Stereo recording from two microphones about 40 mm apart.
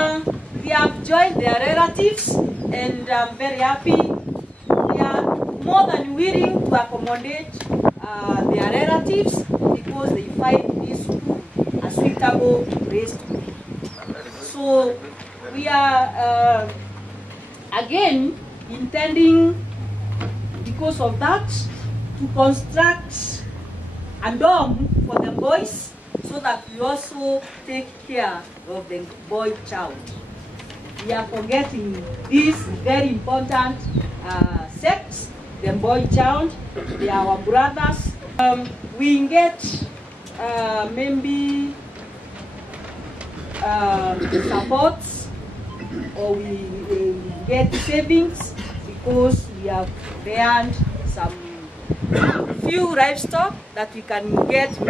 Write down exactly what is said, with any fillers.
We have joined their relatives, and I'm very happy. They are more than willing to accommodate uh, their relatives because they find this school a suitable place to be. So we are uh, again intending, because of that, to construct a dorm for the boys, so that we also take care of the boy child. We are forgetting this very important uh, sex, the boy child. They are our brothers. Um, we engage uh, maybe uh, supports, or we, we get savings, because we have learned some few livestock that we can get.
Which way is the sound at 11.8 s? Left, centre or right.
Left.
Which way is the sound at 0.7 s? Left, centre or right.
Left.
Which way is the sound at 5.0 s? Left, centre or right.
Centre.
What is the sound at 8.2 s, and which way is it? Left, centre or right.
Speech, left.